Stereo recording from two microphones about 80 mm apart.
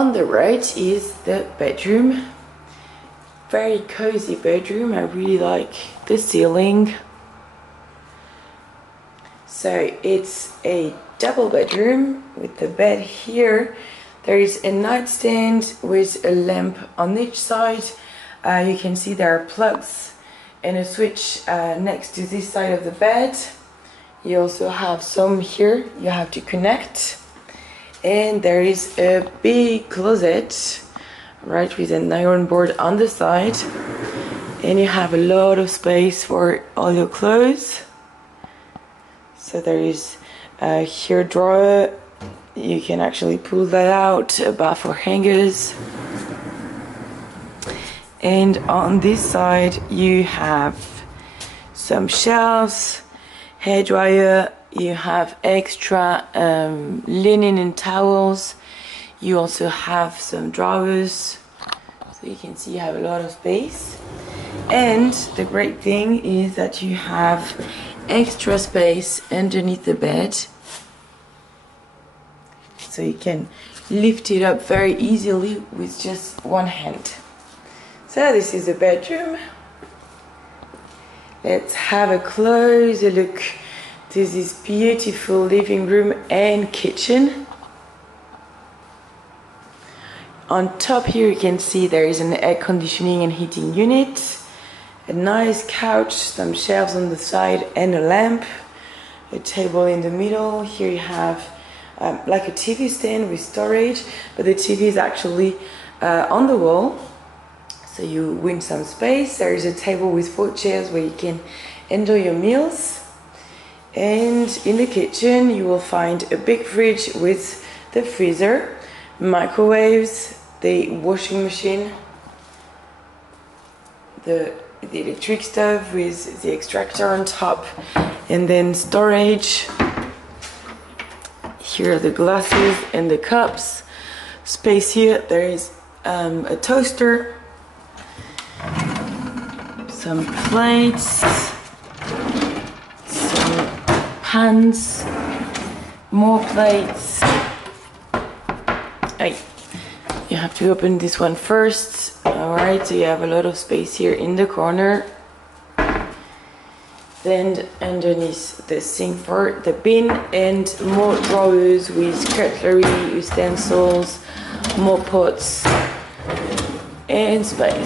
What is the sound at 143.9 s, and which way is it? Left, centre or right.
Drawer open or close, centre.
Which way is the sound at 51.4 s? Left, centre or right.
Centre.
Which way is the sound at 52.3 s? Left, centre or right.
Right.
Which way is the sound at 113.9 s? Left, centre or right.
Centre.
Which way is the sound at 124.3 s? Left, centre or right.
Centre.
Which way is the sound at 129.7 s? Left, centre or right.
Centre.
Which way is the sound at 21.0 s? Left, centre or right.
Left.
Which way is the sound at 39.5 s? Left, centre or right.
Centre.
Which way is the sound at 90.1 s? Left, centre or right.
Centre.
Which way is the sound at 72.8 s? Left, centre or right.
Centre.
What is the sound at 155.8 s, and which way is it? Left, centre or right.
Wood, centre.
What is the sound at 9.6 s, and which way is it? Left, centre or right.
Speech, centre.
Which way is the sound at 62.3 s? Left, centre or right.
Centre.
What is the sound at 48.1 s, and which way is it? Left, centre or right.
Speech, centre.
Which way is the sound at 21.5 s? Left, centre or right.
Centre.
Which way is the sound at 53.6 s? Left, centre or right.
Centre.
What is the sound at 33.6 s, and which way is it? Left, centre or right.
Speech, centre.